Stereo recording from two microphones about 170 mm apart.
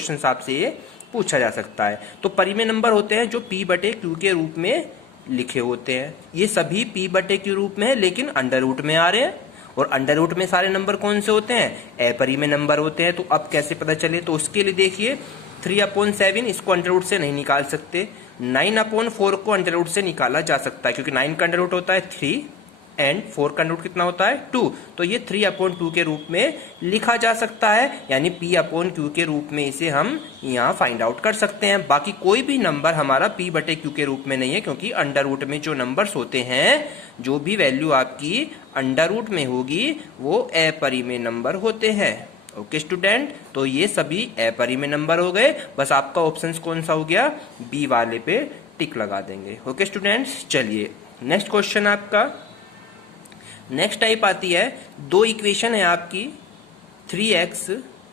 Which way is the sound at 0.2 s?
15° left (ahead or behind).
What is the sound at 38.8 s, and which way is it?
A man's voice, 10° left (ahead or behind).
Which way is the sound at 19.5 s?
15° left (ahead or behind).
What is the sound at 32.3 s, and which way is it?
A man's voice, 5° left (ahead or behind).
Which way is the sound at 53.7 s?
10° left (ahead or behind).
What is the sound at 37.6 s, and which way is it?
A man's voice, 15° left (ahead or behind).